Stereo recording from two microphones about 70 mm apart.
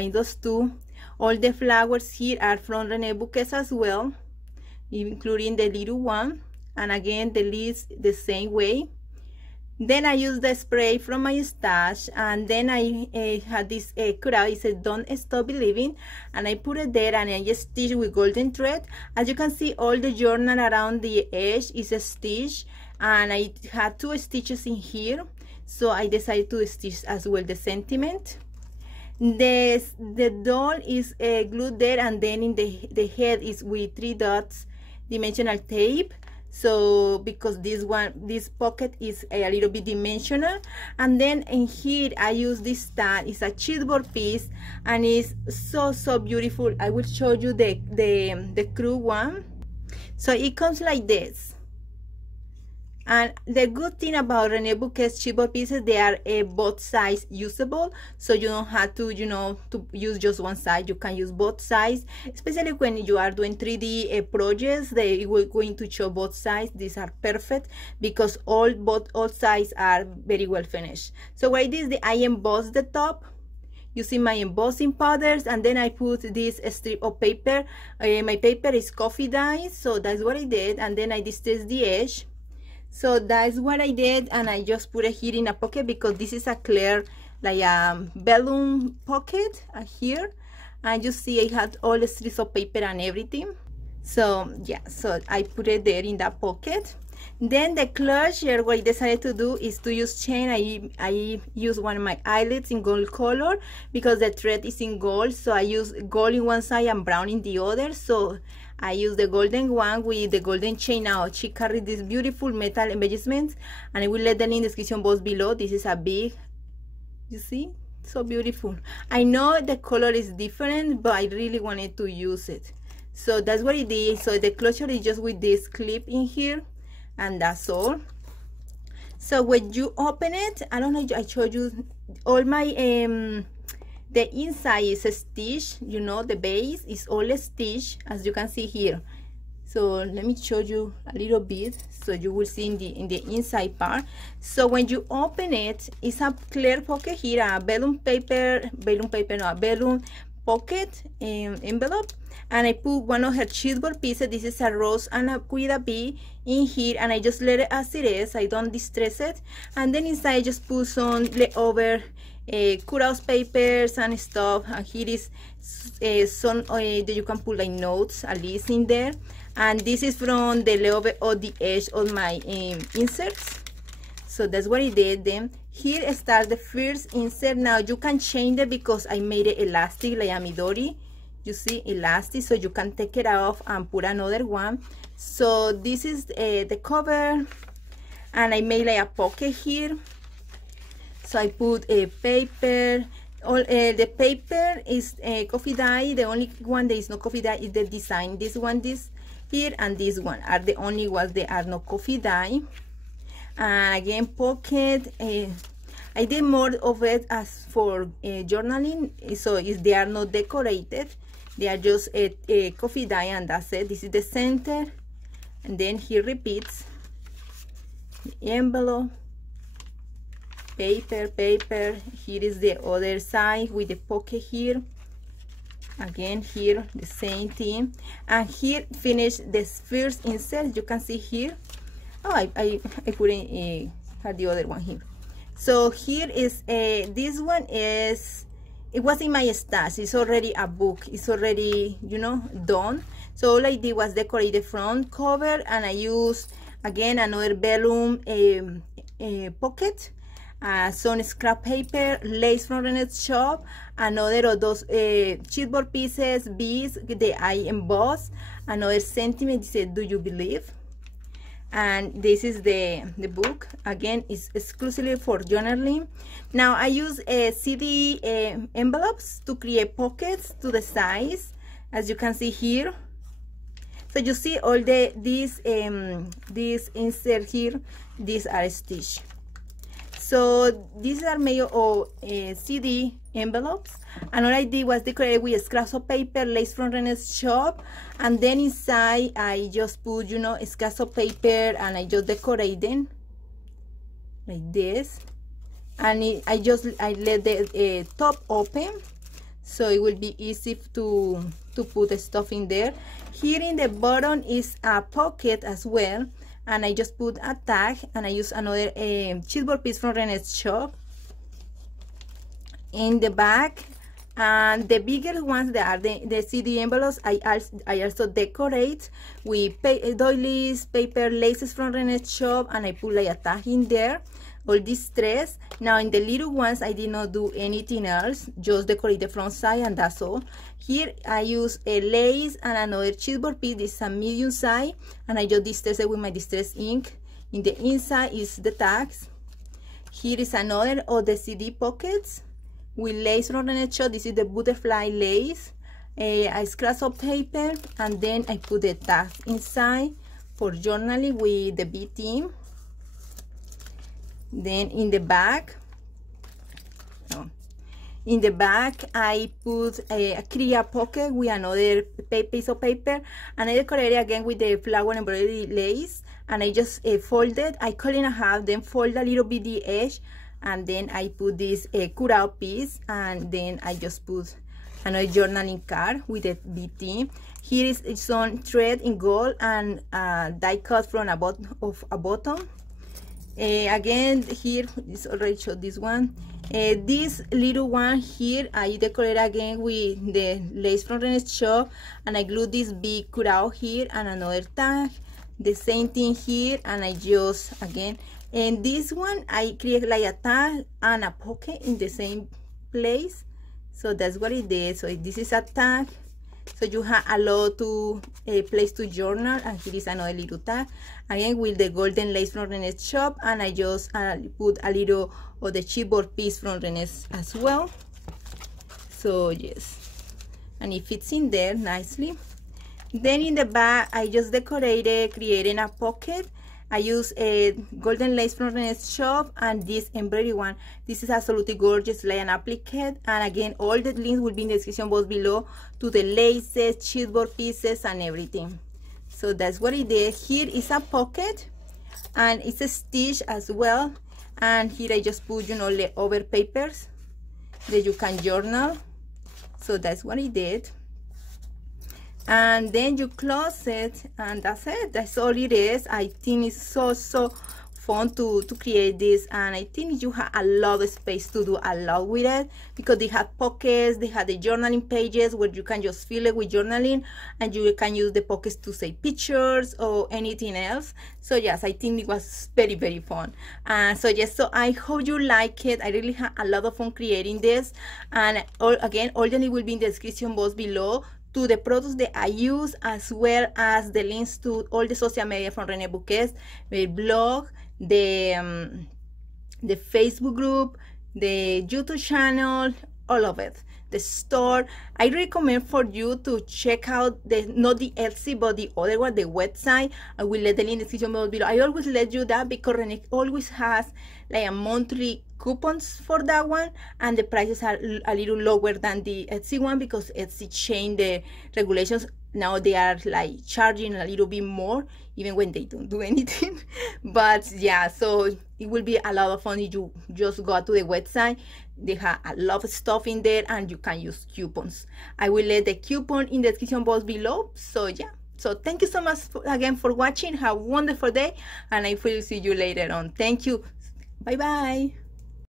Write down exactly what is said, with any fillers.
those two. All the flowers here are from René Bouquets as well, including the little one, and again the leaves the same way. Then I use the spray from my stash, and then I uh, had this uh, cut out. It said "Don't Stop Believing," and I put it there, and I just stitch with golden thread. As you can see, all the journal around the edge is a stitch, and I had two stitches in here, so I decided to stitch as well the sentiment. The, the doll is uh, glued there, and then in the, the head is with three dots dimensional tape. So because this one, this pocket is a little bit dimensional. And then in here I use this stand. It's a chipboard piece, and it's so so beautiful. I will show you the the the crew one. So it comes like this. And the good thing about René Bouquet's chipboard pieces, they are uh, both sides usable, so you don't have to, you know, to use just one side. You can use both sides, especially when you are doing three D uh, projects. They will going to show both sides. These are perfect because all both all sides are very well finished. So what I did is the, I embossed the top using my embossing powders, and then I put this strip of paper. Uh, my paper is coffee dyes, so that's what I did, and then I distressed the edge. So that's what I did, and I just put it here in a pocket because this is a clear, like a balloon pocket uh, here. And you see I had all the strips of paper and everything. So yeah, so I put it there in that pocket. Then the closure, what I decided to do is to use chain. I, I use one of my eyelets in gold color because the thread is in gold. So I use gold in one side and brown in the other. So I use the golden one with the golden chain. Now she carried this beautiful metal embellishment, and I will let the link in the description box below. This is a big, you see, so beautiful. I know the color is different, but I really wanted to use it. So that's what it is. So the closure is just with this clip in here, and that's all. So when you open it, I don't know, I showed you all my um the inside is a stitch, you know, the base is all a stitch, as you can see here. So let me show you a little bit so you will see in the in the inside part. So when you open it, it's a clear pocket here, a balloon paper balloon paper no a balloon pocket um, envelope, and I put one of her chipboard pieces. This is a rose and a with a bee in here, and I just let it as it is. I don't distress it. And then inside I just put some leftover Uh, cutouts papers and stuff, and here is uh, some uh, that you can put like notes at least in there. And this is from the leftover of the edge of my um, inserts. So that's what I did. Then here starts the first insert. Now you can change it because I made it elastic like a Midori, you see, elastic, so you can take it off and put another one. So this is uh, the cover, and I made like a pocket here. So I put a paper. All uh, the paper is uh, coffee dye. The only one that is no coffee dye is the design. This one, this here, and this one are the only ones that are no coffee dye. And again, pocket. Uh, I did more of it as for uh, journaling. So if they are not decorated, they are just a, a coffee dye, and that's it. This is the center, and then here repeats the envelope. Paper, paper. Here is the other side with the pocket here. Again, here the same thing. And here finish this first insert. You can see here. Oh, I I, I put in uh, had the other one here. So here is a uh, this one is it was in my stash. It's already a book. It's already, you know, done. So all I did was decorate the front cover, and I used again another balloon um, uh, pocket. Uh, some scrap paper, lace from René's shop, another of those uh, chipboard pieces, beads that I embossed, another sentiment. It said, "Do you believe?" And this is the the book. Again, it's exclusively for journaling. Now I use uh, C D uh, envelopes to create pockets to the size, as you can see here. So you see all the these um these insert here. These are stitched. So these are made of uh, C D envelopes, and all I did was decorate with scraps of paper, lace from Renee's shop, and then inside I just put, you know, scraps of paper, and I just decorate them like this, and it, I just I let the uh, top open, so it will be easy to to put the stuff in there. Here in the bottom is a pocket as well, and I just put a tag, and I use another uh, chipboard piece from Renee's shop in the back. And the bigger ones that are the, the C D envelopes, I also, I also decorate with pa doilies, paper, laces from Renee's shop, and I put like a tag in there, all this stress. Now in the little ones, I did not do anything else, just decorate the front side, and that's all. Here I use a lace and another chipboard piece. This is a medium size, and I just distress it with my distress ink. In the inside is the tags. Here is another of the C D pockets with lace from Renee's shop. This is the butterfly lace. Uh, I scratch up paper, and then I put the tags inside for journaling with the B team. Then in the back, oh, in the back I put a, a clear pocket with another piece of paper, and I decorated again with the flower embroidery lace, and I just uh, folded, I cut in half, then fold a little bit the edge, and then I put this uh, cut out piece, and then I just put another journaling card with the B T. Here is some thread in gold and uh, die cut from a bottom of a bottom. Uh, again, here is already showed this one. Uh, this little one here, I decorate again with the lace from Renee's shop, and I glue this big cut out here and another tag. The same thing here, and I just again. And this one, I create like a tag and a pocket in the same place. So that's what it is. So this is a tag. So you have a lot to a place to journal, and here is another little tag again with the golden lace from Renee's shop, and I just uh, put a little of the chipboard piece from Renee's as well. So yes, and it fits in there nicely. Then in the back, I just decorated, creating a pocket. I use a golden lace from Renee's shop and this embroidery one. This is absolutely gorgeous, like an applique. And again, all the links will be in the description box below to the laces, chipboard pieces, and everything. So that's what it is. Here is a pocket, and it's a stitch as well. And here I just put, you know, leftover papers that you can journal. So that's what I did. And then you close it, and that's it. That's all it is. I think it's so so fun to to create this, and I think you have a lot of space to do a lot with it, because they have pockets, they have the journaling pages where you can just fill it with journaling, and you can use the pockets to say pictures or anything else. So yes, I think it was very very fun. And uh, so yes, so I hope you like it. I really had a lot of fun creating this, and all, again, all the link will be in the description box below to the products that I use, as well as the links to all the social media from Renee Bouquets, the blog, the um, the Facebook group, the YouTube channel, all of it, the store. I recommend for you to check out the not the Etsy but the other one, the website. I will let the link in the description box below. I always let you that because Renee always has like a monthly coupons for that one, and the prices are a little lower than the Etsy one, because Etsy changed the regulations. Now they are like charging a little bit more, even when they don't do anything. But yeah, so it will be a lot of fun if you just go to the website. They have a lot of stuff in there, and you can use coupons. I will let the coupon in the description box below. So yeah, so thank you so much for, again for watching. Have a wonderful day, and I will see you later on. Thank you. Bye bye.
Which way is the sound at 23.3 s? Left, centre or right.
Left.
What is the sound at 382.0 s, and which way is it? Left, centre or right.
Speech, left.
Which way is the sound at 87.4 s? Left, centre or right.
Left.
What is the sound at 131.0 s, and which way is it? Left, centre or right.
Speech, left.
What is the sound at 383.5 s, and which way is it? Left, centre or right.
Speech, left.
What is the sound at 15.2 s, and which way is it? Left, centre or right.
Speech, left.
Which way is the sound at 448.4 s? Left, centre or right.
Left.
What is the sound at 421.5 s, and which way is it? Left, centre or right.
Speech, left.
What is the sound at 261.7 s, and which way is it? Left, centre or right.
Speech, centre.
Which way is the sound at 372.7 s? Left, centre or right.
Left.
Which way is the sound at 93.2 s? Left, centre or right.
Centre.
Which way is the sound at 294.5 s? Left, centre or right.
Left.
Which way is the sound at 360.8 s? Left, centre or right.
Left.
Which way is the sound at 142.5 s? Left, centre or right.
Centre.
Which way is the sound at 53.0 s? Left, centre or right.
Left.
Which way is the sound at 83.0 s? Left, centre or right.
Right.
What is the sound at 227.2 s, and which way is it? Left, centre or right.
Speech, left.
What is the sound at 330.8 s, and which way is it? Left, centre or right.
Speech, left.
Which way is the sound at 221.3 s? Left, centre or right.
Left.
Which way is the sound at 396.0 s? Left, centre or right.
Left.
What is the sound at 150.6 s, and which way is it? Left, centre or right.
A woman's voice, centre.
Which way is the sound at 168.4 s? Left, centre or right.
Centre.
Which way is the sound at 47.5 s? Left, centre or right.
Right.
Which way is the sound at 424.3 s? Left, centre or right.
Left.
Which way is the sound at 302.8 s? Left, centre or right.
Left.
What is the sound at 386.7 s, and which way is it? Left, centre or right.
Speech, left.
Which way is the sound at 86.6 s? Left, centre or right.
Left.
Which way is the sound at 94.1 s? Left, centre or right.
Centre.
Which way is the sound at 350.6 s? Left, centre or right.
Left.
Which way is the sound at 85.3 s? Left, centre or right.
Left.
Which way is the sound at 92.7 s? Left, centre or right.
Centre.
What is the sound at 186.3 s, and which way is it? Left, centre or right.
A woman's voice, left.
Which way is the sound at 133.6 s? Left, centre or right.
Centre.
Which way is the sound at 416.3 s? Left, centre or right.
Left.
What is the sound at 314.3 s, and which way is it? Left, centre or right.
A woman's voice, left.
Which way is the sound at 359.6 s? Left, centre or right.
Left.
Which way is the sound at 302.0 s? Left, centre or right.
Left.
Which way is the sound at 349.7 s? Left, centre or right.
Left.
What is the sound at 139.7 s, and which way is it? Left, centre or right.
Speech, left.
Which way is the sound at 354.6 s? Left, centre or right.
Left.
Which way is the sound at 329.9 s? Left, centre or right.
Left.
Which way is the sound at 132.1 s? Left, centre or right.
Centre.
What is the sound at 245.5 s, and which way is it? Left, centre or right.
Speech, left.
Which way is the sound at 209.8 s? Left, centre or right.
Left.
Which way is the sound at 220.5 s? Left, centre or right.
Left.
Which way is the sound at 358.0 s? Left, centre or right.
Left.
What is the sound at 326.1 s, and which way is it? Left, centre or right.
Speech, left.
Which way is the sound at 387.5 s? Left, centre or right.
Left.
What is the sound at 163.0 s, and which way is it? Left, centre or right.
Speech, centre.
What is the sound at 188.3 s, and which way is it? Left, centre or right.
Speech, centre.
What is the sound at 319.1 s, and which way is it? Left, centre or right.
Speech, left.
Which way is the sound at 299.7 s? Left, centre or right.
Left.